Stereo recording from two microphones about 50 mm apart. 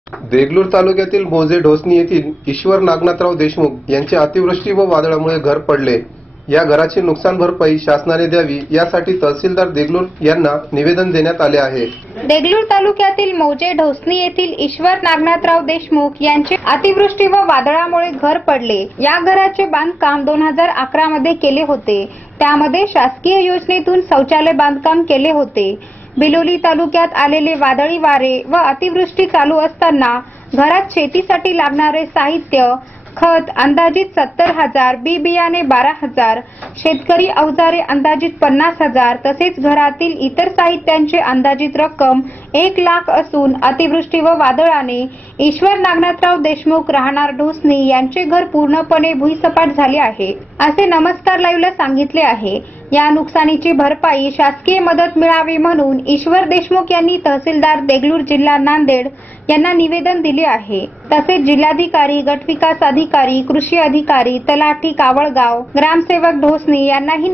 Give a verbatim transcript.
देगलूर तालुक्यातील मोजे ढोसनी येथील ईश्वर नागनाथराव देशमुख यांचे अतिवृष्टी व वादळामुळे घर पडले। या घराची नुकसान भरपाई शासनाने द्यावी यासाठी तहसीलदार देगलूर यांना निवेदन देण्यात आले आहे। देगलूर तालुक्यातील मोजे ढोसनी येथील ईश्वर नागनाथराव देशमुख यांचे अतिवृष्टी व वादळामुळे घर पडले। या घराचे बांधकाम दोन हजार अकरा मध्ये केले होते। त्यामध्ये शासकीय योजनेतून शौचालय बांधकाम केले होते। बिलोली तालुक्यात आलेले वादळी वारे व अतिवृष्टी चालू असताना घरात शेतीसाठी लागणारे साहित्य, खत अंदाजित सत्तर हजार, बी बियाणे बारा हजार, शेतकरी अवजारे अंदाजित पन्नास हजार तसेच घरातील इतर साहित्यांचे अंदाजित रक्कम एक लाख असून अतिवृष्टी व वादळाने ईश्वर नागनाथराव देशमुख राहणार ढोसनी यांचे घर पूर्णपणे भुईसपाट झाले आहे, असे नमस्कार लाईव्हला सांगितले आहे। या नुकसानीची भरपाई शासकीय मदत मिळावी म्हणून ईश्वर देशमुख यांनी तहसीलदार देगलूर जिल्हा नांदेड यांना निवेदन दिले आहे। तसेच जिल्हाधिकारी, गटविकास अधिकारी, कृषी अधिकारी, तलाठी कावळगाव, ग्रामसेवक ढोसनी यांनाही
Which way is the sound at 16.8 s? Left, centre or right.
Left.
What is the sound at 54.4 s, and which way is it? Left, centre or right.
A woman's voice, left.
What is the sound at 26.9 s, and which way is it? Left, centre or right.
A woman's voice, left.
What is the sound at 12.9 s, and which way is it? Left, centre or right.
A woman's voice, left.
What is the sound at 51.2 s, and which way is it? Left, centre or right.
A woman's voice, left.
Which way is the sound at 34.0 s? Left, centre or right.
Left.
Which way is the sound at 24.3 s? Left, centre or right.
Centre.